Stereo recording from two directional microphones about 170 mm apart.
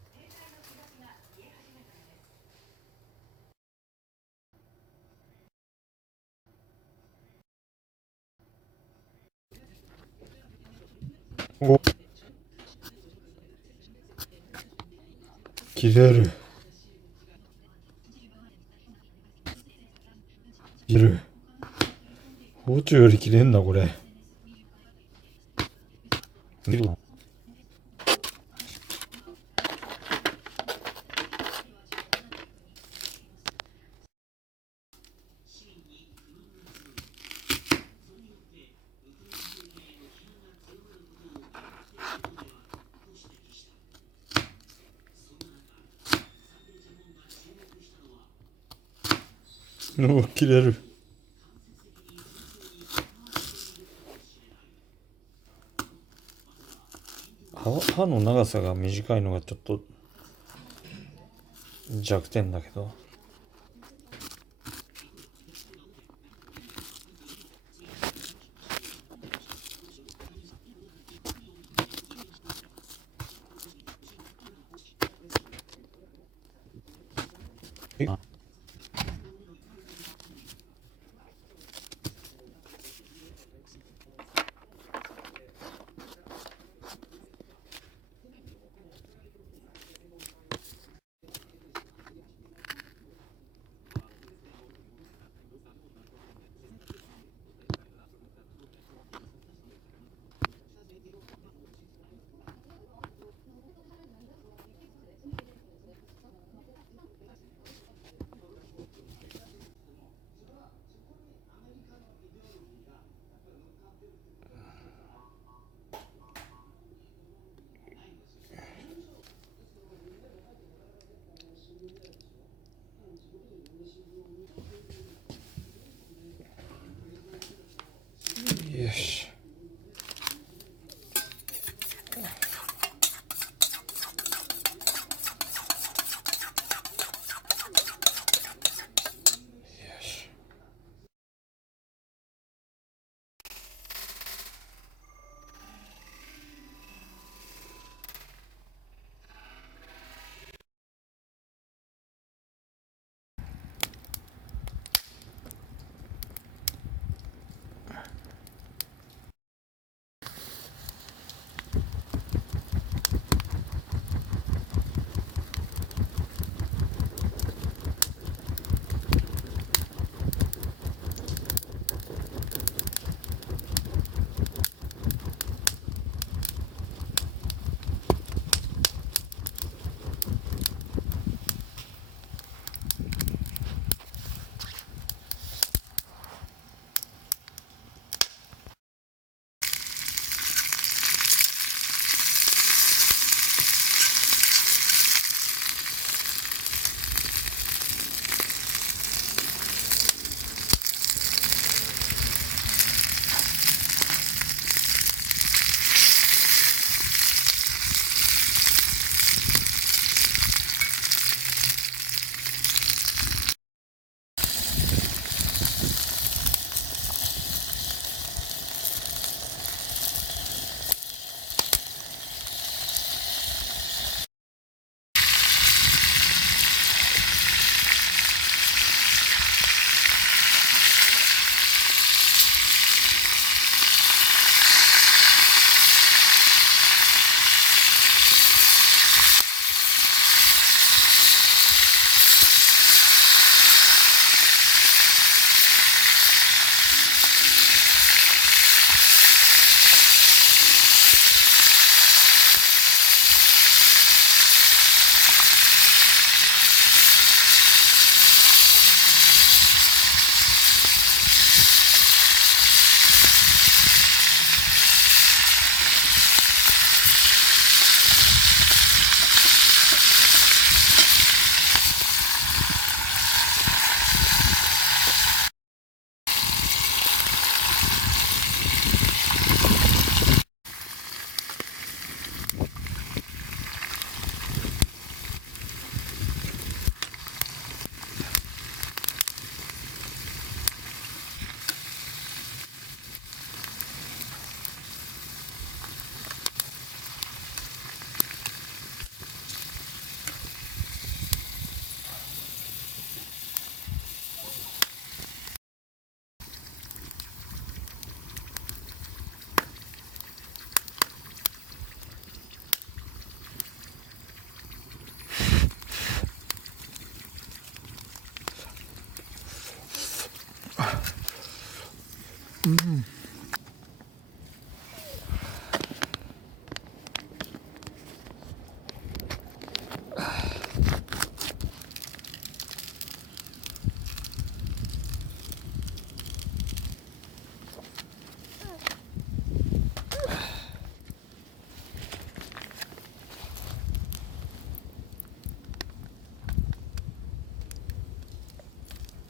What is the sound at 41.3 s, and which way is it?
Pant, centre (ahead or behind).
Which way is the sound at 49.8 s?
Centre (ahead or behind).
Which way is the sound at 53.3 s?
Centre (ahead or behind).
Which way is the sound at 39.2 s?
Centre (ahead or behind).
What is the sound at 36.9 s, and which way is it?
Tearing, centre (ahead or behind).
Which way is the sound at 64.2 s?
Centre (ahead or behind).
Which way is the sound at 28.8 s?
5° right (ahead or behind).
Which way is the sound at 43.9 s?
Centre (ahead or behind).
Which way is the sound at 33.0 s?
35° right (ahead or behind).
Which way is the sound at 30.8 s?
5° right (ahead or behind).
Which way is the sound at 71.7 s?
5° left (ahead or behind).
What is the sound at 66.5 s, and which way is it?
Crumpling, 5° left (ahead or behind).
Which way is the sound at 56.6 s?
5° left (ahead or behind).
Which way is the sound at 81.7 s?
30° right (ahead or behind).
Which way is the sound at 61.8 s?
Centre (ahead or behind).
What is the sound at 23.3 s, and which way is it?
Speech, 5° left (ahead or behind).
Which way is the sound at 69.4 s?
5° left (ahead or behind).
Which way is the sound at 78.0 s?
Centre (ahead or behind).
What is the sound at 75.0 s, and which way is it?
Shuffling cards, 5° left (ahead or behind).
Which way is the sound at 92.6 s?
Centre (ahead or behind).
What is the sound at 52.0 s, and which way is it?
Tearing, 5° left (ahead or behind).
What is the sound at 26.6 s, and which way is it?
Speech, centre (ahead or behind).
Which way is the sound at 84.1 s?
5° right (ahead or behind).